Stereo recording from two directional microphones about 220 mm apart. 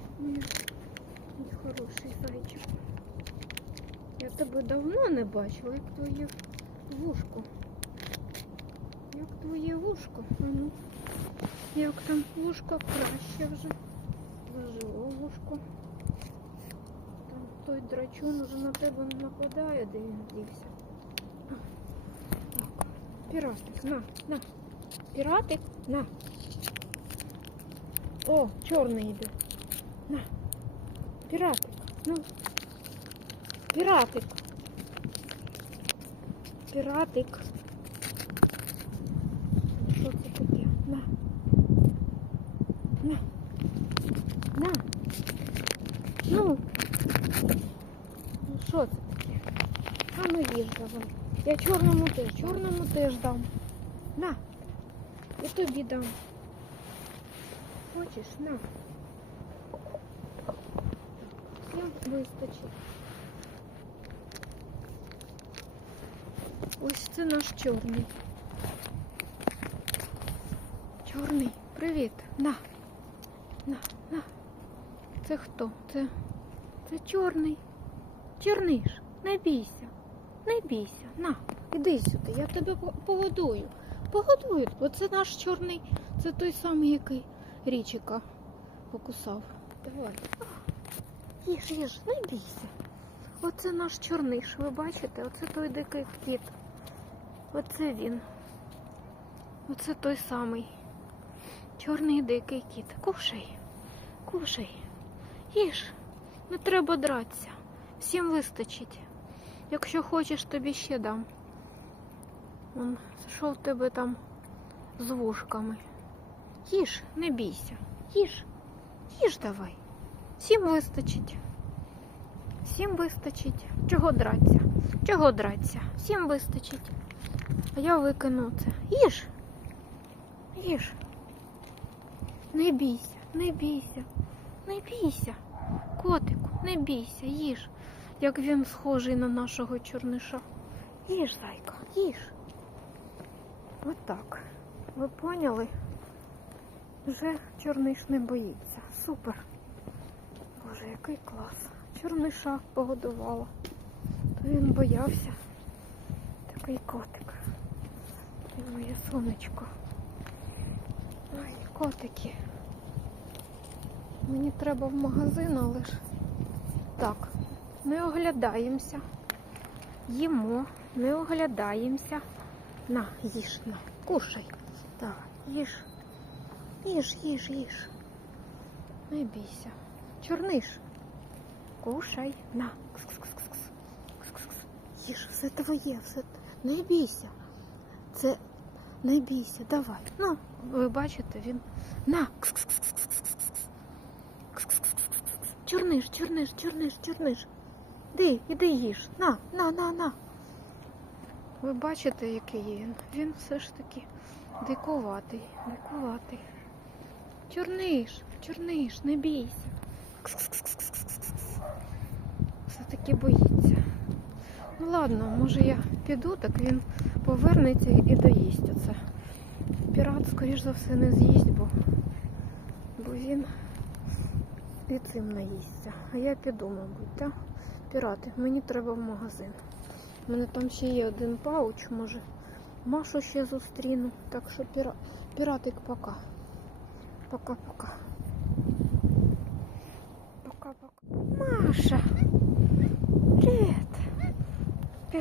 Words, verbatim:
Мій хороший зайчик. Я тебе давно не бачила, як твоє вушко. Як твоє вушко? Ну, як там вушко краще вже. Зажило вушко. Там той драчун уже на тебе не нападає, де він дівся. Так, піратик, на, на. Піратик, на. О, чорний йде. На. Піратик, ну. Піратик. Піратик. Що це таке? На. На. На. Ну. Ну що це таке? А ну їж давай. Я чорному теж, чорному теж дам. На. І тобі дам. Хочеш? На. Всім вистачить. Ось це наш чорний. Чорний, привіт. На. На, на. Це хто? Це, це чорний. Чорниш, не бійся. Не бійся. На, іди сюди, я тебе погодую. Погодую. Оце наш чорний. Це той самий, який Річика покусав. Давай. Їж, їж, не бійся. Оце наш чорниш, ви бачите? Оце той дикий кіт. Оце він. Оце той самий. Чорний дикий кіт. Кушай. Кушай. Їж. Не треба дратися. Всім вистачить. Якщо хочеш, тобі ще дам. Вон, що в тебе там з вушками? Їж, не бійся. Їж. Їж давай. Всім вистачить. Всім вистачить. Чого дратися? Чого дратися? Всім вистачить. А я викину це. Їж. Їж. Не бійся, не бійся. Не бійся. Котику, не бійся, їж. Як він схожий на нашого чорниша. Їж, зайка, їж. Отак. Ви поняли? Вже чорниш не боїться. Супер. Боже, який клас. Чорниша погодувала. То він боявся. Такий котик. Це моє сонечко. Ой, котики. Мені треба в магазин, але ж... Так, не оглядаємося. Їмо, не оглядаємося. На, їж, на, кушай. Так, їж. Їж, їж, їж. Не бійся. Чорниш. Кушай. На. Кс-кс-кс-кс. Кс-кс-кс. Їж, все твоє, все. Не бійся. Це... Не бійся, давай. Ну, ви бачите, він... На. Кс-кс-кс-кс-кс-кс. Кс-кс-кс-кс-кс. Чорниш, чорниш, чорниш, чорниш. Іди, іди їж. На, на, на, на. Ви бачите, який він? Він все ж таки дикуватий, дикуватий. Чорниш, чорниш, не бійся. Все-таки боїться. Ну ладно, може я піду, так він повернеться і доїсть оце. Пірат, скоріш за все, не з'їсть, бо, бо він і цим наїсться. А я піду, мабуть, так? Пірати, мені треба в магазин. У мене там ще є один пауч, може Машу ще зустріну. Так що піра... піратик, пока. Пока-пока. Пока-пока. Маша! Привіт!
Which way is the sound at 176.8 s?
10° left (ahead or behind).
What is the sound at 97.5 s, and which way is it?
Speech, 10° right (ahead or behind).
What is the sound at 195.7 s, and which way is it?
A woman's voice, 10° left (ahead or behind).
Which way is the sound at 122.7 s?
5° left (ahead or behind).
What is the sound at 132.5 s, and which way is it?
Speech, 15° left (ahead or behind).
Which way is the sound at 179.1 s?
Centre (ahead or behind).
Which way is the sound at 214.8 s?
Centre (ahead or behind).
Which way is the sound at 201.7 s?
Centre (ahead or behind).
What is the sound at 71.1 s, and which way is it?
Speech, centre (ahead or behind).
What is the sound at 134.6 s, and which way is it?
Speech, centre (ahead or behind).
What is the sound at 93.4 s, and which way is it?
Speech, 15° right (ahead or behind).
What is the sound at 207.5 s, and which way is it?
Speech, centre (ahead or behind).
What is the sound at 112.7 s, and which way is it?
A woman's voice, 10° right (ahead or behind).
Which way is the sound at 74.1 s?
Centre (ahead or behind).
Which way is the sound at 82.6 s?
25° right (ahead or behind).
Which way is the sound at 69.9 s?
60° left (ahead or behind).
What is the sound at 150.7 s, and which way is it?
Speech, 10° left (ahead or behind).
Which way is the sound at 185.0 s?
15° left (ahead or behind).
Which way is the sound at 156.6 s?
10° left (ahead or behind).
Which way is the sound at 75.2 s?
Centre (ahead or behind).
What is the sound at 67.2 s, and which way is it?
Speech, 60° right (ahead or behind).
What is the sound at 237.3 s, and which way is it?
Speech, 15° left (ahead or behind).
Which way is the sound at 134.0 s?
10° left (ahead or behind).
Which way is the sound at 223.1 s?
10° left (ahead or behind).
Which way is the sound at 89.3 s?
25° right (ahead or behind).